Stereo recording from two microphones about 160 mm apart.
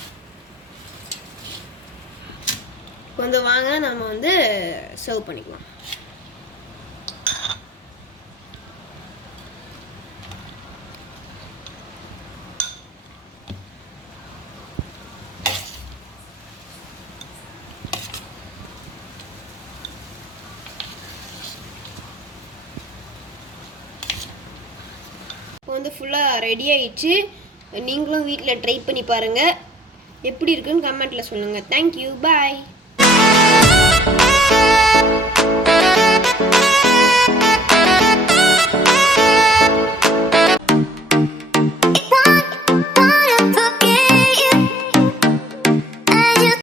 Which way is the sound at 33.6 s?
Centre (ahead or behind).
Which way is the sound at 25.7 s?
65° right (ahead or behind).